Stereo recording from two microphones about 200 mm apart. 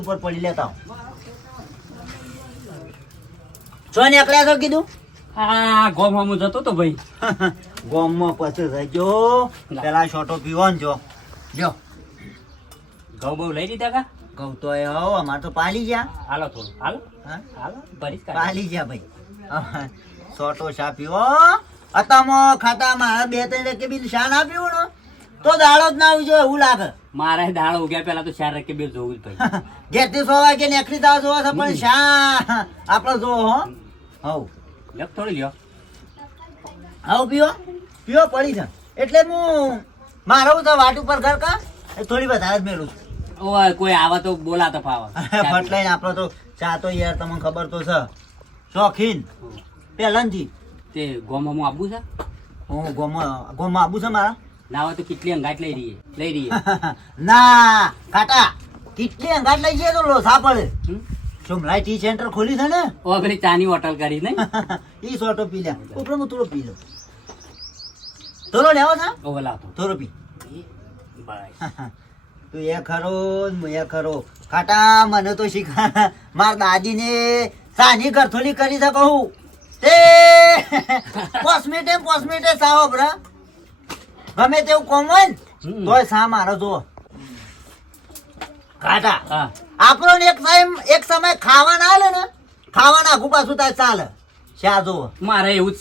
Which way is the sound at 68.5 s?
Centre (ahead or behind).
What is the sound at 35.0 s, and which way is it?
A man's voice, centre (ahead or behind).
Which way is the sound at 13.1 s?
Centre (ahead or behind).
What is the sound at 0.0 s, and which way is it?
Speech, centre (ahead or behind).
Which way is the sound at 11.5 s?
20° left (ahead or behind).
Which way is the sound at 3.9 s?
Centre (ahead or behind).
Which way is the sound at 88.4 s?
Centre (ahead or behind).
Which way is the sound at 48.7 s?
Centre (ahead or behind).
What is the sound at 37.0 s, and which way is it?
A man's voice, centre (ahead or behind).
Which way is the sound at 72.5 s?
Centre (ahead or behind).